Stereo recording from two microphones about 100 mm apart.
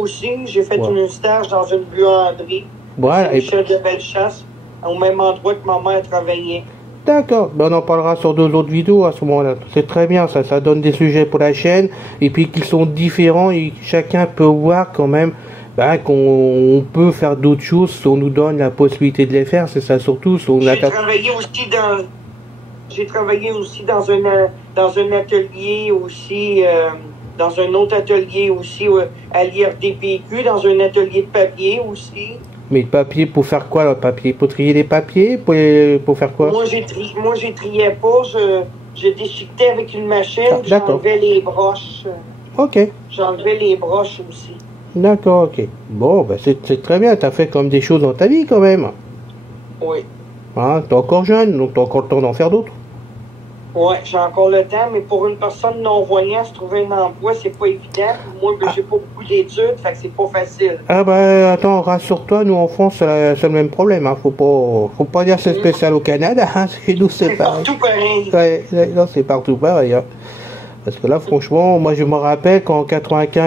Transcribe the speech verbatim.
Aussi, j'ai fait ouais. un stage dans une buanderie. Ouais. C'est Michel de Bellechasse, au même endroit que ma mère travaillait. D'accord, ben on en parlera sur deux autres vidéos à ce moment-là. C'est très bien, ça, ça donne des sujets pour la chaîne, et puis qu'ils sont différents, et chacun peut voir quand même ben, qu'on peut faire d'autres choses si on nous donne la possibilité de les faire, c'est ça surtout. Si on a... J'ai travaillé aussi dans, j'ai travaillé aussi dans un, dans un atelier aussi, euh, dans un autre atelier aussi, à l'I R D P Q, dans un atelier de papier aussi. Mais le papier, pour faire quoi, le papier? Pour trier les papiers? Pour, pour faire quoi? Moi, j'ai tri, moi, j'ai trié pas. Je, je déchiquetais avec une machine. Ah, j'enlevais les broches. OK. J'enlevais les broches aussi. D'accord, OK. Bon, ben c'est très bien. Tu as fait comme des choses dans ta vie, quand même. Oui. Hein, tu es encore jeune, donc tu as encore le temps d'en faire d'autres. Oui, j'ai encore le temps, mais pour une personne non-voyante, se trouver un emploi, c'est pas évident. Moi, ben, ah. j'ai pas beaucoup d'études, fait que c'est pas facile. Ah ben, attends, rassure-toi, nous en France, c'est le même problème, hein. Faut pas, faut pas dire c'est spécial au Canada, hein. Chez nous, c'est pareil. C'est partout pareil. Ouais, non, c'est partout pareil, hein. Parce que là, franchement, moi, je me rappelle qu'en quatre-vingt-quinze,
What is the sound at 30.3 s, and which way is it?
Speech, 70° right (ahead or behind).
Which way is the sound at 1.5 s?
70° right (ahead or behind).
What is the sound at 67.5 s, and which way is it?
Speech, 65° right (ahead or behind).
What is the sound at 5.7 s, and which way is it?
Speech, 90° right.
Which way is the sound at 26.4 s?
90° right.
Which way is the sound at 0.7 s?
90° right.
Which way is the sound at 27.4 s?
80° right.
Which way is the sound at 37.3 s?
90° right.